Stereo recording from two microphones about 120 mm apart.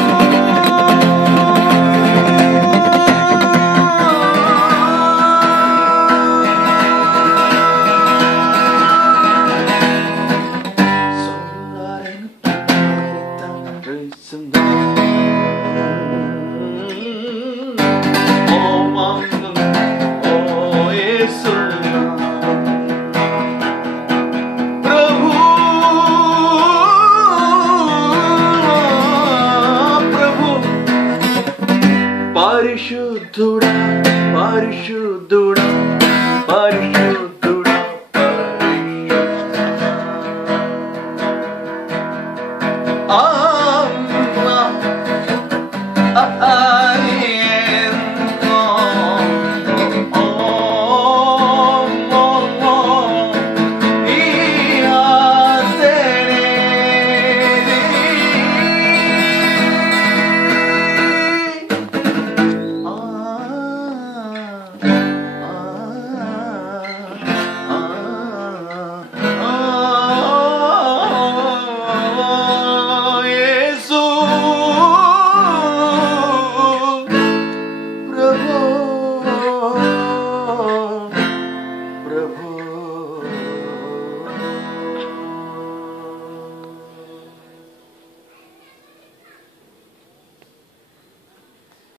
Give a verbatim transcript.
పరిశుద్ధుడా పరిశుద్ధుడా పరిశుద్ధుడా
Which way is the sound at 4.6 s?
5° right (ahead or behind).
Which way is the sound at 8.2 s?
5° right (ahead or behind).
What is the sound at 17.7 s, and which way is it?
Music, 10° right (ahead or behind).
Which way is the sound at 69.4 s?
5° right (ahead or behind).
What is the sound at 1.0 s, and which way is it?
Music, 40° right (ahead or behind).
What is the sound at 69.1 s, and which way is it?
Music, 20° right (ahead or behind).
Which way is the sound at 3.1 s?
20° left (ahead or behind).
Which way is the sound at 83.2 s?
20° right (ahead or behind).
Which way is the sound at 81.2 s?
20° right (ahead or behind).